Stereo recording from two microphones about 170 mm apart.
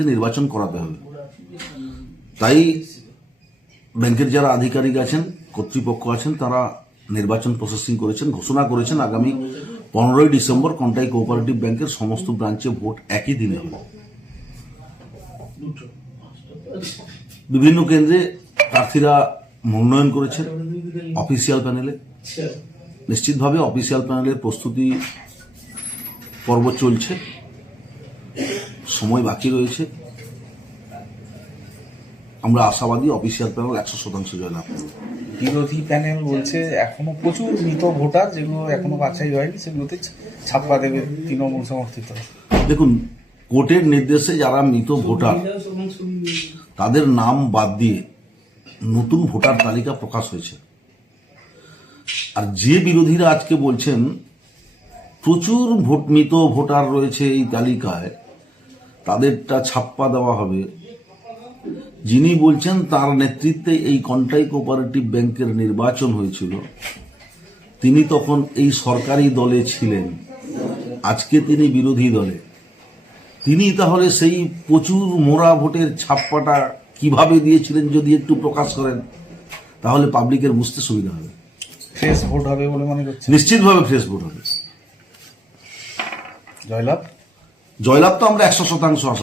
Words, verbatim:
নির্বাচন করাতে হবে। তাই ব্যাংকের যারা আধিকারিক আছেন, কর্তৃপক্ষ আছেন, তারা নির্বাচন প্রসেসিং করেছেন, ঘোষণা করেছেন আগামী পনেরোই ডিসেম্বর কন্টাই কোঅপারেটিভ ব্যাংকের সমস্ত ব্রাঞ্চে ভোট একই দিনে হবে। বিভিন্ন কেন্দ্রে প্রার্থীরা মনোনয়ন করেছেন অফিসিয়াল প্যানেলে। নিশ্চিতভাবে অফিসিয়াল প্যানেলের প্রস্তুতি পর্ব চলছে, সময় বাকি রয়েছে। আমরা আশাবাদী অফিসিয়াল প্যানেল একশো শতাংশ জয়লাভ করবে। বিরোধী প্যানেল বলছে এখনো প্রচুর মৃত ভোটার যেগুলো এখনো বাছাই হয়নি, সেগুলোতে ছাপ্পা দেবে তৃণমূল সমর্থিত। দেখুন, কোর্টের নির্দেশে যারা মৃত ভোটার তাদের নাম বাদ দিয়ে নতুন ভোটার তালিকা প্রকাশ হয়েছে। আর যে বিরোধীরা আজকে বলছেন প্রচুর ভোট মৃত ভোটার রয়েছে এই তালিকায়, তাদেরটা ছাপ্পা দেওয়া হবে, যিনি বলছেন তার নেতৃত্বে এই কন্টাই কোঅপারেটিভ ব্যাংকের নির্বাচন হয়েছিল, তিনি তখন এই সরকারি দলে ছিলেন, আজকে তিনি বিরোধী দলে। তিনি তাহলে সেই প্রচুর মোরা ভোটের ছাপ্পাটা কিভাবে দিয়েছিলেন যদি একটু প্রকাশ করেন, তাহলে পাবলিকের বুঝতে সুবিধা হবে। ফ্রেশ ভোট হবে বলে মনে করছেন? নিশ্চিতভাবে ফ্রেশ ভোট হবে। জয়লাভ জয়লাভ তো আমরা একশো শতাংশ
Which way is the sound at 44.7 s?
10° left (ahead or behind).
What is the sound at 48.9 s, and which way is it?
Speech, 10° left (ahead or behind).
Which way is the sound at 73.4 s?
5° left (ahead or behind).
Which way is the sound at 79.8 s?
10° left (ahead or behind).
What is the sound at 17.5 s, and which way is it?
Speech, 10° left (ahead or behind).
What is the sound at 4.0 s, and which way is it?
Speech, 10° left (ahead or behind).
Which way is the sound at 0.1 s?
10° left (ahead or behind).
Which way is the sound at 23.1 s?
10° left (ahead or behind).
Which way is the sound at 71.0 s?
10° left (ahead or behind).